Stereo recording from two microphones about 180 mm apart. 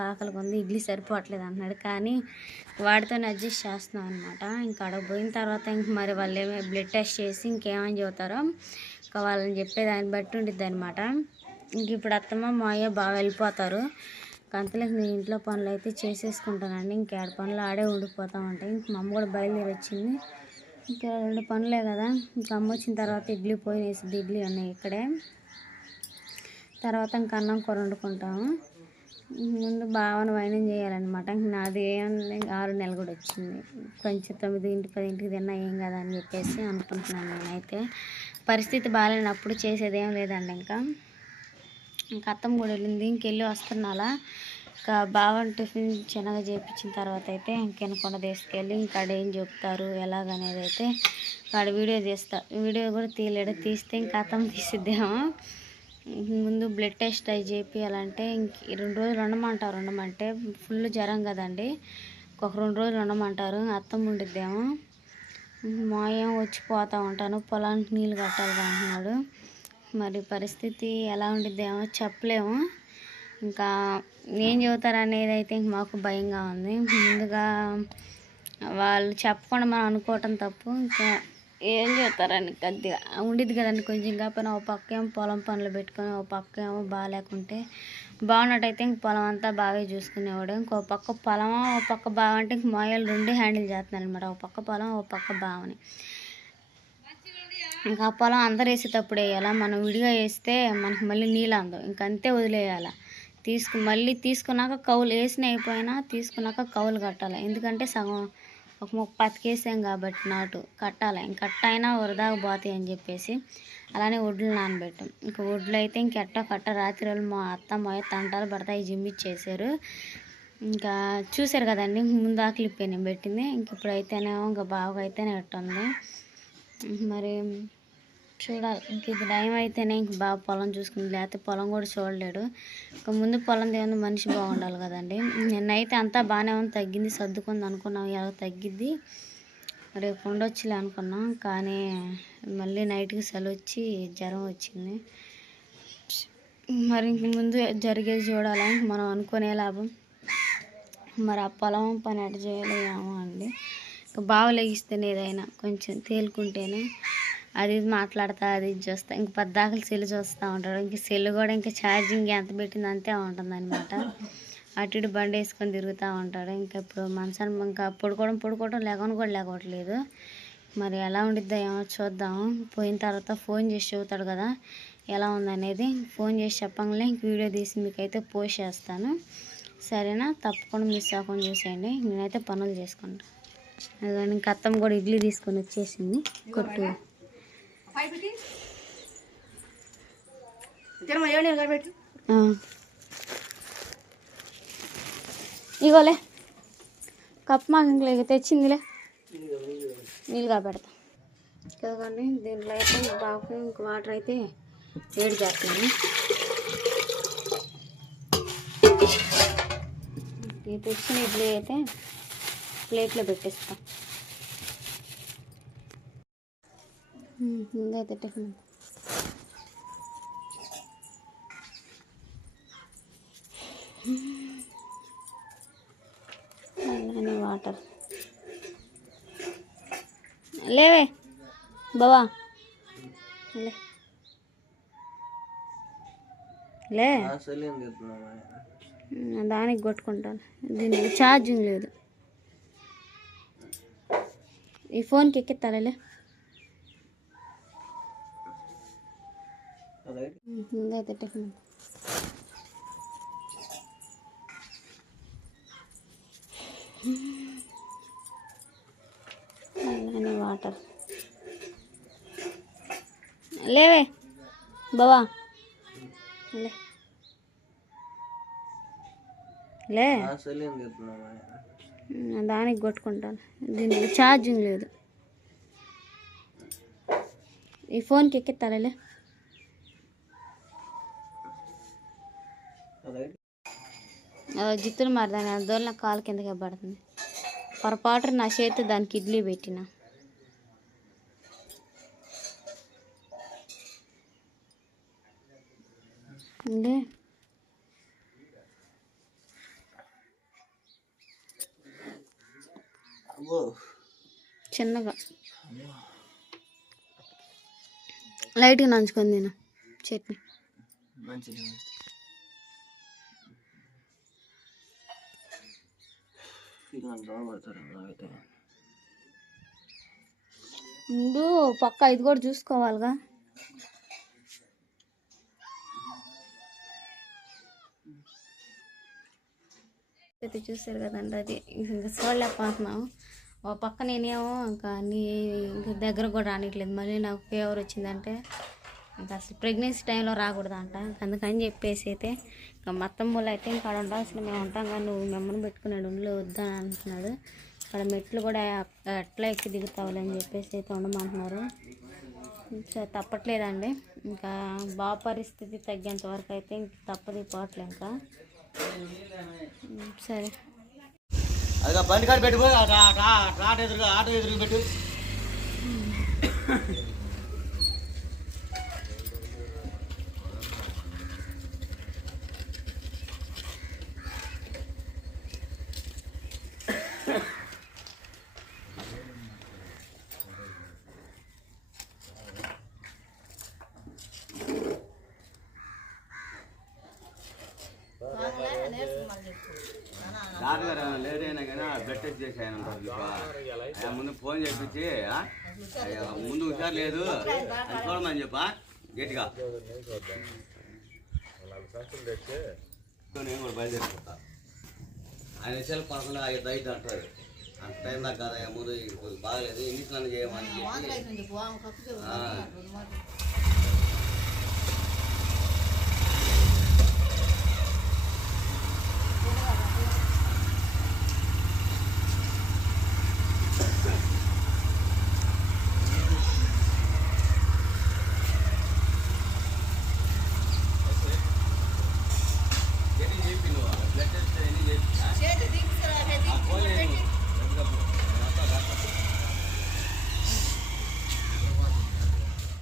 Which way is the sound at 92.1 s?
10° left (ahead or behind).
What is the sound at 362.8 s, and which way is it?
A man's voice, 35° left (ahead or behind).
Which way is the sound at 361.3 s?
40° right (ahead or behind).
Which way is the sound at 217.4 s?
20° left (ahead or behind).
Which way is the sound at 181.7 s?
10° left (ahead or behind).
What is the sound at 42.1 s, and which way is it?
A woman's voice, 10° left (ahead or behind).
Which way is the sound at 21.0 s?
Centre (ahead or behind).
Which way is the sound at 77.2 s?
10° left (ahead or behind).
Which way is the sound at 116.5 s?
10° left (ahead or behind).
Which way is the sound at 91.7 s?
5° right (ahead or behind).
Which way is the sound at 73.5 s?
10° left (ahead or behind).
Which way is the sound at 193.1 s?
15° right (ahead or behind).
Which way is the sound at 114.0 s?
15° left (ahead or behind).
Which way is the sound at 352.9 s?
5° left (ahead or behind).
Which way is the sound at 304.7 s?
5° left (ahead or behind).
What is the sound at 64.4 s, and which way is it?
Speech, centre (ahead or behind).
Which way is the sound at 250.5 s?
20° left (ahead or behind).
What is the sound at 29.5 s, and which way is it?
A woman's voice, centre (ahead or behind).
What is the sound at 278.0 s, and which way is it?
Speech, 25° right (ahead or behind).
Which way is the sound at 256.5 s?
30° left (ahead or behind).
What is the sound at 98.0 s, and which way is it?
Speech, 15° left (ahead or behind).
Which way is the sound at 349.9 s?
15° left (ahead or behind).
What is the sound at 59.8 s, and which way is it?
Speech, 10° right (ahead or behind).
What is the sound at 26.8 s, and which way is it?
A woman's voice, 5° left (ahead or behind).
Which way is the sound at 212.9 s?
Centre (ahead or behind).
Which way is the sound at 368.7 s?
65° right (ahead or behind).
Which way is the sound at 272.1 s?
15° left (ahead or behind).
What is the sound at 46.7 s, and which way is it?
Speech, 10° left (ahead or behind).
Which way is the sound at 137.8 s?
15° right (ahead or behind).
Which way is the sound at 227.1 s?
30° left (ahead or behind).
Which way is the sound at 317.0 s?
Centre (ahead or behind).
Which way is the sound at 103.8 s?
10° left (ahead or behind).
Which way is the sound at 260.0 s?
30° left (ahead or behind).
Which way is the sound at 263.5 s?
35° left (ahead or behind).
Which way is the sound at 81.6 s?
15° left (ahead or behind).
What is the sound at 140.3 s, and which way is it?
A woman's voice, 10° left (ahead or behind).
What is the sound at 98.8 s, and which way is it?
A woman's voice, centre (ahead or behind).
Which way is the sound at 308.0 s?
15° left (ahead or behind).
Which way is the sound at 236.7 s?
10° left (ahead or behind).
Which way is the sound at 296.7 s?
5° left (ahead or behind).